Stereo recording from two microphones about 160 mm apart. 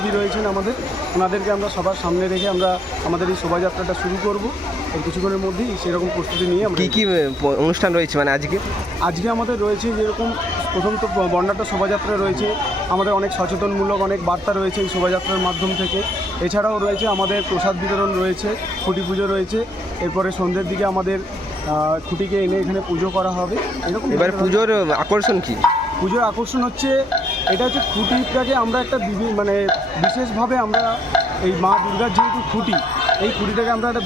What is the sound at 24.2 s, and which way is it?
Speech, 25° right (ahead or behind).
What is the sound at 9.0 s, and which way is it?
Speech, 5° right (ahead or behind).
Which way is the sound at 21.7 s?
20° right (ahead or behind).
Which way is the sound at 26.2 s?
10° right (ahead or behind).